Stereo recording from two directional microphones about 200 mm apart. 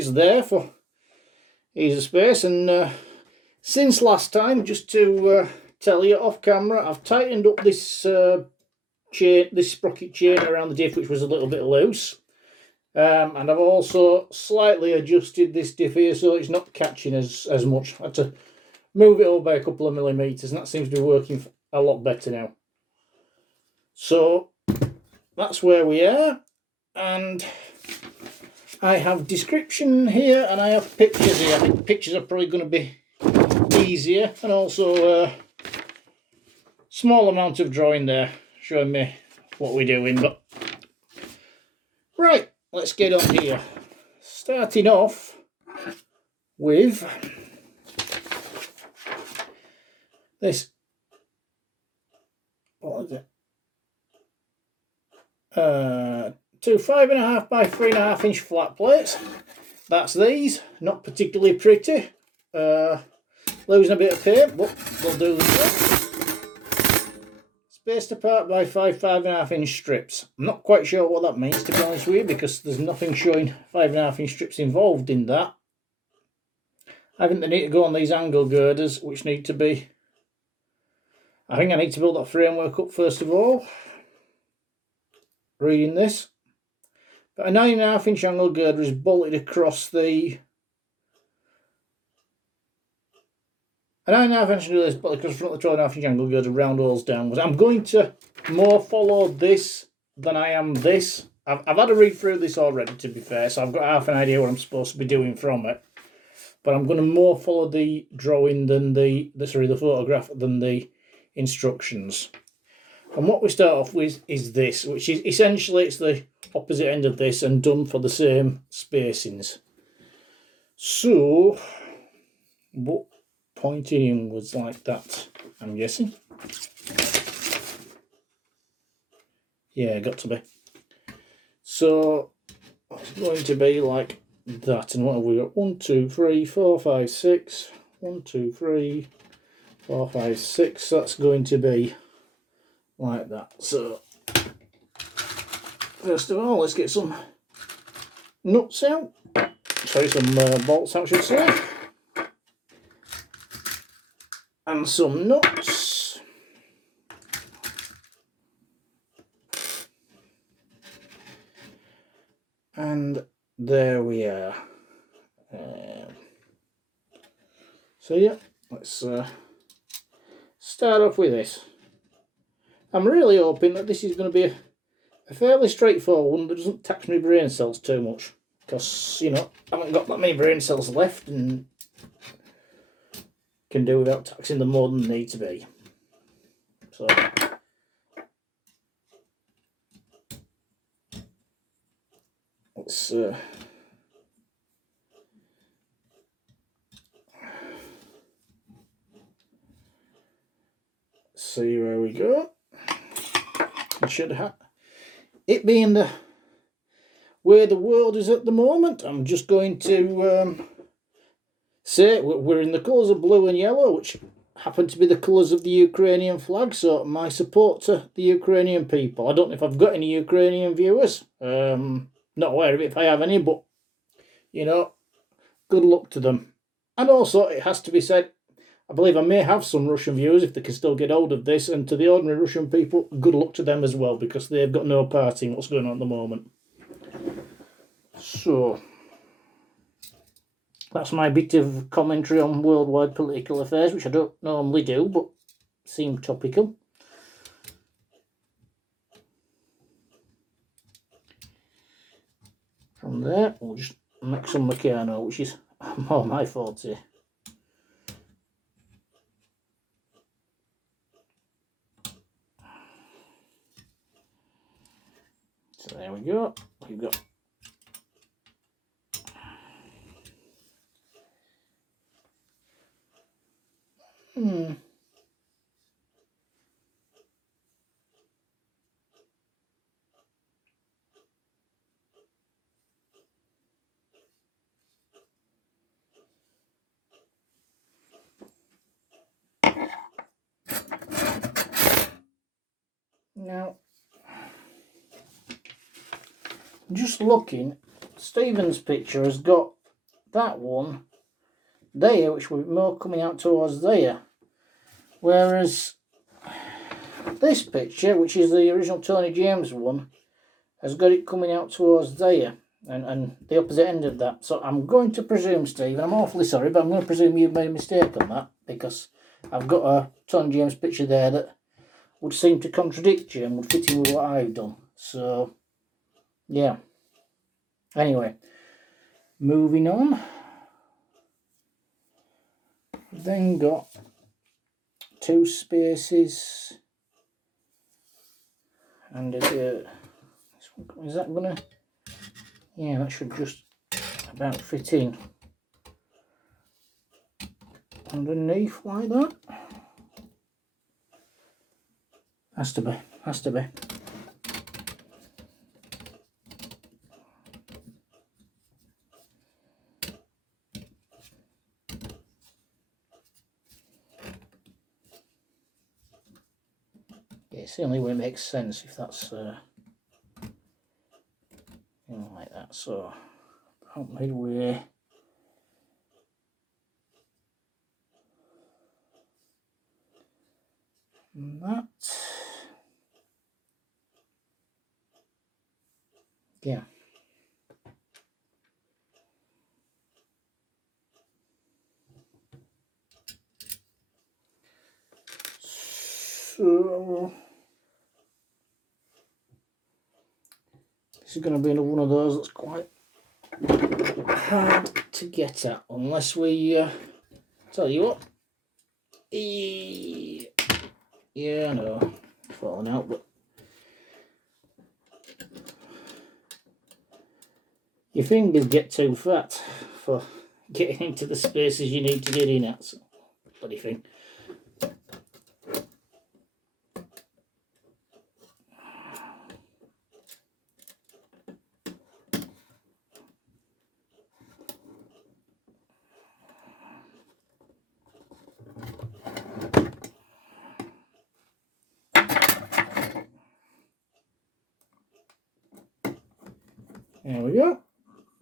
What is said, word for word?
is there for easy space. And uh, since last time, just to uh, tell you off camera, I've tightened up this uh, chain, this sprocket chain around the diff, which was a little bit loose. Um, and I've also slightly adjusted this diff here so it's not catching as, as much. I had to move it all by a couple of millimetres, and that seems to be working a lot better now. So that's where we are, and I have description here and I have pictures here. I think pictures are probably going to be easier, and also a small amount of drawing there showing me what we're doing. But right, let's get on here. Starting off with this, what is it? Uh, two five and a half by three and a half inch flat plates. That's these. Not particularly pretty. Uh, losing a bit of paint, but they'll do the job. Spaced apart by five five and a half inch strips. I'm not quite sure what that means, to be honest with you, because there's nothing showing five and a half inch strips involved in that. I think they need to go on these angle girders, which need to be. I think I need to build that framework up first of all. Reading this, but a nine and a half inch angle girder is bolted across the a nine and a half inch girder is bolted across the front of the twelve and a half inch angle girder round holes downwards. I'm going to more follow this than I am this. I've, I've had a read through this already, to be fair, so I've got half an idea what I'm supposed to be doing from it. But I'm going to more follow the drawing than the, the sorry the photograph than the instructions. And what we start off with is this, which is essentially it's the opposite end of this and done for the same spacings. So, but pointing inwards like that, I'm guessing. Yeah, got to be. So, it's going to be like that. And what have we got? One, two, three, four, five, six. One, two, three, four, five, six. That's going to be like that. So first of all, let's get some nuts out. Sorry, some uh, bolts out, I should say. And some nuts. And there we are. Um, so yeah, let's uh, start off with this. I'm really hoping that this is going to be a, a fairly straightforward one that doesn't tax my brain cells too much. Because, you know, I haven't got that many brain cells left and can do without taxing them more than they need to be. So, let's uh, see where we go. I should have it being the where the world is at the moment. I'm just going to um, say we're in the colours of blue and yellow, which happen to be the colours of the Ukrainian flag. So my support to the Ukrainian people. I don't know if I've got any Ukrainian viewers. Um, not aware of it if I have any, but you know, good luck to them. And also, it has to be said, I believe I may have some Russian viewers if they can still get hold of this, and to the ordinary Russian people, good luck to them as well, because they've got no part in what's going on at the moment. So, that's my bit of commentary on worldwide political affairs, which I don't normally do, but seem topical. From there, we'll just make some Meccano, which is more my forte. So there we go. We've got hmm. Now, just looking, Stephen's picture has got that one there, which will be more coming out towards there. Whereas this picture, which is the original Tony James one, has got it coming out towards there, and, and the opposite end of that. So I'm going to presume, Stephen, I'm awfully sorry, but I'm going to presume you've made a mistake on that, because I've got a Tony James picture there that would seem to contradict you and would fit in with what I've done. So, yeah. Anyway, moving on. We've then got two spaces. And uh, is that gonna? Yeah, that should just about fit in underneath like that. Has to be, has to be. Yeah, it's the only way it makes sense if that's, uh, you know, like that. So, about midway. And that. Yeah. So this is going to be another one of those that's quite hard to get at, unless we uh, tell you what. E yeah, I know, falling out, but your fingers get too fat for getting into the spaces you need to get in at. So, bloody thing. There we go.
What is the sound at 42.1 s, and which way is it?
Speech, 25° right (ahead or behind).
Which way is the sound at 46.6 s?
35° right (ahead or behind).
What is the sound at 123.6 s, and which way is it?
Speech, 35° right (ahead or behind).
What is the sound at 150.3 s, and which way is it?
Speech, 10° right (ahead or behind).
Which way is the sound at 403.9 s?
40° right (ahead or behind).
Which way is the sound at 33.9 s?
30° right (ahead or behind).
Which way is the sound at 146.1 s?
20° right (ahead or behind).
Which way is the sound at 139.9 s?
25° right (ahead or behind).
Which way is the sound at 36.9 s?
35° right (ahead or behind).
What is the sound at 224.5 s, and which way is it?
Speech, 35° right (ahead or behind).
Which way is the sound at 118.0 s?
30° right (ahead or behind).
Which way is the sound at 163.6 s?
30° right (ahead or behind).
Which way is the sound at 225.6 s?
20° right (ahead or behind).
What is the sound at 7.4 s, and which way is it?
Speech, 40° right (ahead or behind).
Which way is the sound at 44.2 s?
40° right (ahead or behind).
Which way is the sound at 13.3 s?
40° right (ahead or behind).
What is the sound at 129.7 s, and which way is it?
Speech, 35° right (ahead or behind).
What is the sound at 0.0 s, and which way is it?
Speech, 35° right (ahead or behind).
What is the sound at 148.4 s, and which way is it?
Speech, 20° right (ahead or behind).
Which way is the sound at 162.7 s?
25° right (ahead or behind).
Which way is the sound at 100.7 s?
40° right (ahead or behind).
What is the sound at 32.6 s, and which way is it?
Speech, 35° right (ahead or behind).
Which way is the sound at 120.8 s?
35° right (ahead or behind).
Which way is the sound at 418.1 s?
30° right (ahead or behind).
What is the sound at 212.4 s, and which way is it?
Speech, 30° right (ahead or behind).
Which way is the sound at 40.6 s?
45° right (ahead or behind).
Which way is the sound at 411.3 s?
50° right (ahead or behind).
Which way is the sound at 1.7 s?
30° right (ahead or behind).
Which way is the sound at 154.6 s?
20° right (ahead or behind).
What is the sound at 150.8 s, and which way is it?
Speech, 30° right (ahead or behind).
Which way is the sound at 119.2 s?
30° right (ahead or behind).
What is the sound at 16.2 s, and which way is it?
Speech, 30° right (ahead or behind).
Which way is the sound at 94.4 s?
35° right (ahead or behind).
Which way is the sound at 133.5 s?
30° right (ahead or behind).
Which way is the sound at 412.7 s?
25° right (ahead or behind).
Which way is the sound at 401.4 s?
Centre (ahead or behind).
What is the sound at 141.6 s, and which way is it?
Speech, 25° right (ahead or behind).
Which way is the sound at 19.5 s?
30° right (ahead or behind).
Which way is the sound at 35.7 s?
50° right (ahead or behind).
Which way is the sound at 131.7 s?
35° right (ahead or behind).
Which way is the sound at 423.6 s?
30° right (ahead or behind).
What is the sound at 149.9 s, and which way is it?
Speech, 25° right (ahead or behind).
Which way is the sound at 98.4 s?
50° right (ahead or behind).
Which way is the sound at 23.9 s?
35° right (ahead or behind).